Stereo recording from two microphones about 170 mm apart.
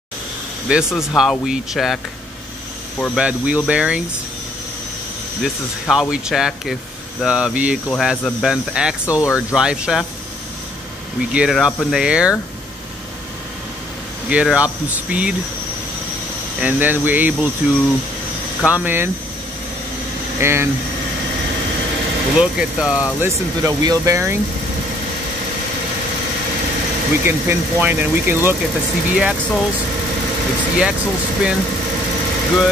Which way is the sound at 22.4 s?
5° right (ahead or behind).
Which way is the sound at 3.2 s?
5° right (ahead or behind).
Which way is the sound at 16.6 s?
10° right (ahead or behind).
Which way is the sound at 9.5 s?
5° right (ahead or behind).